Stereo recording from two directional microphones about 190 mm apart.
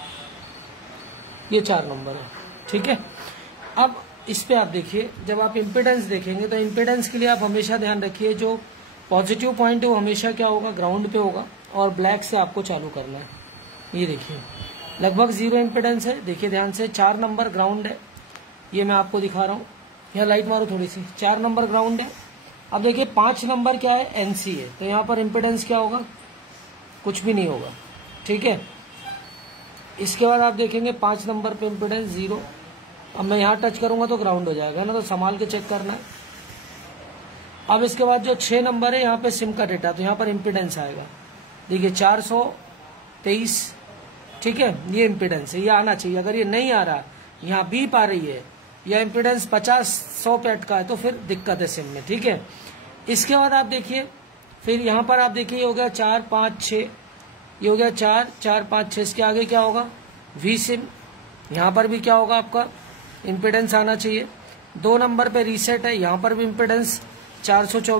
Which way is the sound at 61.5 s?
50° right (ahead or behind).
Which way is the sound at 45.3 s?
40° right (ahead or behind).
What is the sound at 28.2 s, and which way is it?
A man's voice, 35° right (ahead or behind).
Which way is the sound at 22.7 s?
35° right (ahead or behind).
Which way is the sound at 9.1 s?
45° right (ahead or behind).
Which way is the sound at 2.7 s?
40° right (ahead or behind).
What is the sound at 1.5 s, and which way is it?
Speech, 25° right (ahead or behind).